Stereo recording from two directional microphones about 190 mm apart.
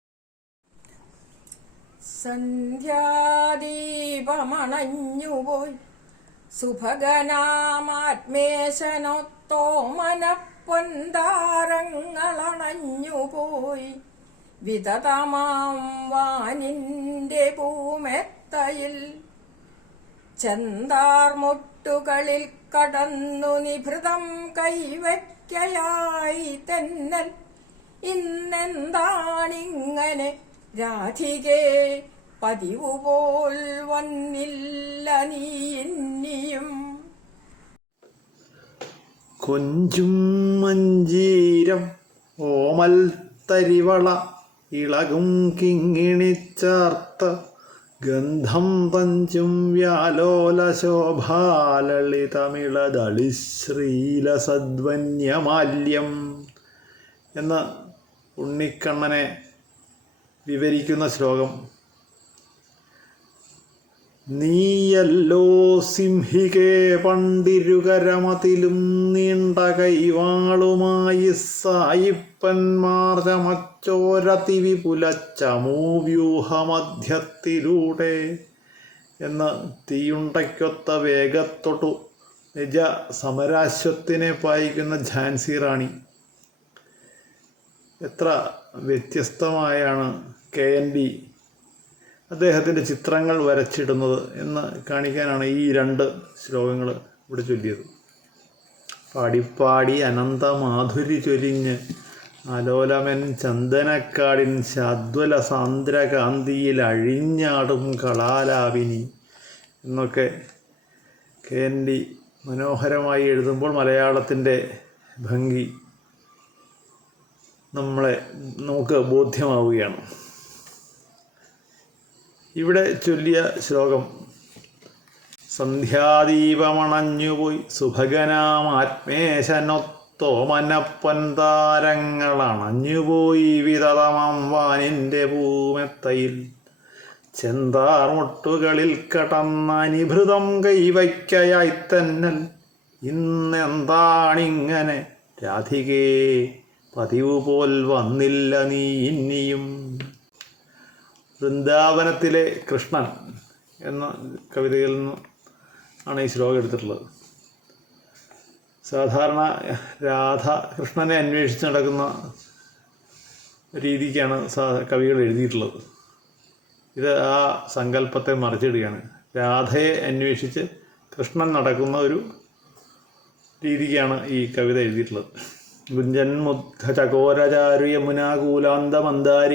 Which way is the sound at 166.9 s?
15° right (ahead or behind).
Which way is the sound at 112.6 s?
15° right (ahead or behind).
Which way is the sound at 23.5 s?
20° right (ahead or behind).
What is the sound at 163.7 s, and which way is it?
Speech, 15° right (ahead or behind).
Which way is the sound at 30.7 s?
20° right (ahead or behind).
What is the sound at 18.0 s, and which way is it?
Female singing, 20° right (ahead or behind).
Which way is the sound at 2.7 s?
20° right (ahead or behind).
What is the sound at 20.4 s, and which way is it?
Female singing, 20° right (ahead or behind).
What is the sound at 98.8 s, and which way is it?
Speech, 15° right (ahead or behind).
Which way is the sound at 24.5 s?
15° right (ahead or behind).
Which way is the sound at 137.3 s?
15° right (ahead or behind).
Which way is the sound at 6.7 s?
20° right (ahead or behind).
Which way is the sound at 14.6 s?
20° right (ahead or behind).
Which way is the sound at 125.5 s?
15° right (ahead or behind).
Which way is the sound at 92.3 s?
15° right (ahead or behind).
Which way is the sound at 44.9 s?
15° right (ahead or behind).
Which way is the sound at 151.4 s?
15° right (ahead or behind).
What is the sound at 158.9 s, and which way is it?
Speech, 15° right (ahead or behind).